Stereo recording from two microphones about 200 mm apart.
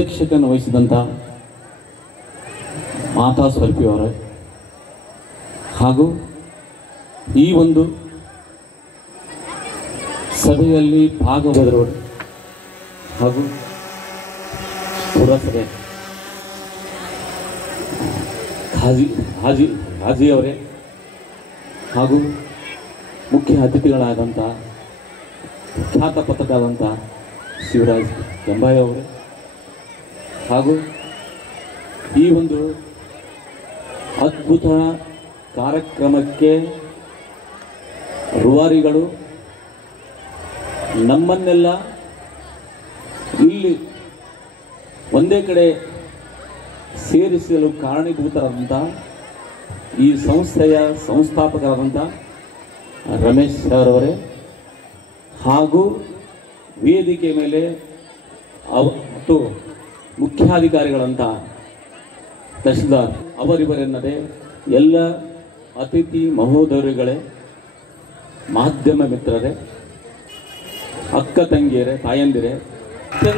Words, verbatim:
ಅಧ್ಯಕ್ಷತೆಯನ್ನು ವಹಿಸಿದಂಥ ಮಾತಾ ಸ್ವಲ್ಪಿಯವರೇ ಹಾಗೂ ಈ ಒಂದು ಸಭೆಯಲ್ಲಿ ಭಾಗವಹಿಸಿದವರು ಹಾಗೂ ಪುರಸಭೆ ಹಾಜಿ ಹಾಜಿ ಹಾಜಿಯವರೇ ಹಾಗೂ ಮುಖ್ಯ ಅತಿಥಿಗಳಾದಂಥ ಖ್ಯಾತ ಪತ್ರಕರ್ತರಾದಂಥ ಶಿವರಾಜ್ ಕೆಂಬಾಯಿ ಅವರೇ ಹಾಗೂ ಈ ಒಂದು ಅದ್ಭುತ ಕಾರ್ಯಕ್ರಮಕ್ಕೆ ರೂವಾರಿಗಳು ನಮ್ಮನ್ನೆಲ್ಲ ಇಲ್ಲಿ ಒಂದೇ ಕಡೆ ಸೇರಿಸಲು ಕಾರಣೀಭೂತರಾದಂಥ ಈ ಸಂಸ್ಥೆಯ ಸಂಸ್ಥಾಪಕರಾದಂಥ ರಮೇಶ್ ಸರ್ ಅವರೇ ಹಾಗೂ ವೇದಿಕೆ ಮೇಲೆ ಅವ ಮತ್ತು ಮುಖ್ಯಾಧಿಕಾರಿಗಳಂಥ ತಹಶೀಲ್ದಾರ್ ಅವರಿವರೆನ್ನದೇ ಎಲ್ಲ ಅತಿಥಿ ಮಹೋದಯರುಗಳೇ, ಮಾಧ್ಯಮ ಮಿತ್ರರೇ, ಅಕ್ಕ ತಂಗಿಯರೇ, ತಾಯಂದಿರೇ,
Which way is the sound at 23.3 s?
45° left (ahead or behind).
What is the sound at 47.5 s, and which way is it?
A man's voice, 40° left (ahead or behind).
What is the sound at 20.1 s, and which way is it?
Speech, 45° left (ahead or behind).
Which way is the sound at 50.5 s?
45° left (ahead or behind).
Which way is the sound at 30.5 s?
40° left (ahead or behind).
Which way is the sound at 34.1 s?
45° left (ahead or behind).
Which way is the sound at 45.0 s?
40° left (ahead or behind).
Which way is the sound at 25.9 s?
40° left (ahead or behind).